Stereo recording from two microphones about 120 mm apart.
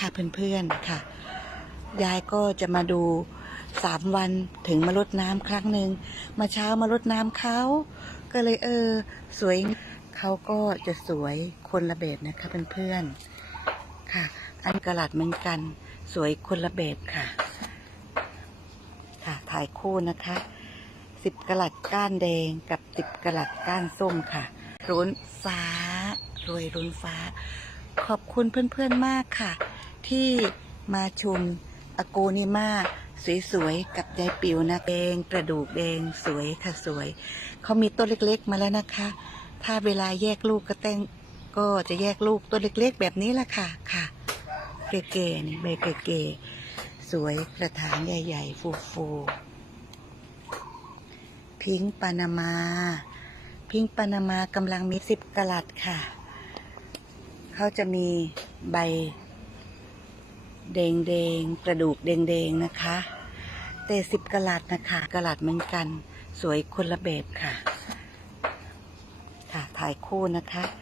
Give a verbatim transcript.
ค่ะเพื่อนๆค่ะยายก็จะมาดูสามวันถึงมารดน้ำครั้งหนึ่งมาเช้ามารดน้ำเขาก็เลยเออสวยเขาก็จะสวยคนละแบบนะคะเพื่อนๆค่ะอันกระหลัดเหมือนกันสวยคนละแบบค่ะค่ะถ่ายคู่นะคะสิบกะลัดก้านแดงกับสิบกะลัดก้านส้มค่ะรุ้นฟ้ารวยรุ้นฟ้าขอบคุณเพื่อนๆมากค่ะที่มาชมอโกนิมาสวยๆกับยายปิ๋วนะแดงกระดูกแดงสวยค่ะสวยเขามีต้นเล็กๆมาแล้วนะคะถ้าเวลาแยกลูกก็แต่งก็จะแยกลูกต้นเล็กๆแบบนี้แหละค่ะค่ะเก๋ๆนี่ใบเก๋ๆสวยกระถางใหญ่ๆฟูๆพิงค์ปานามาพิงค์ปานามา กำลังมีสิบกะลัดค่ะเขาจะมีใบแดงๆกระดูกแดงๆนะคะแต่สิบกะลัดนะคะกะลัดเหมือนกันสวยคนละแบบค่ะค่ะถ่ายคู่นะคะ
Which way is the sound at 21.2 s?
10° left (ahead or behind).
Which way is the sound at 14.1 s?
30° left (ahead or behind).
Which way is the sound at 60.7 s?
5° left (ahead or behind).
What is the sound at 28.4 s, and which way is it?
Speech, 10° left (ahead or behind).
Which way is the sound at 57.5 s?
20° left (ahead or behind).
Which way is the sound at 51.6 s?
25° left (ahead or behind).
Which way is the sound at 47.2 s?
30° left (ahead or behind).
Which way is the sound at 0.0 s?
5° left (ahead or behind).